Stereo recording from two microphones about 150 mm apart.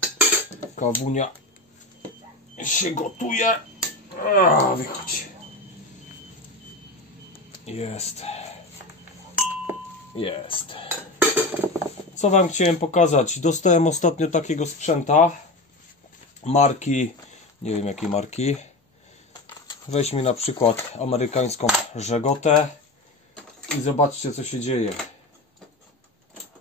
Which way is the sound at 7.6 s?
45° left (ahead or behind).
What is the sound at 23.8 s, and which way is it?
Speech, 45° left (ahead or behind).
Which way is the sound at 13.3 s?
50° left (ahead or behind).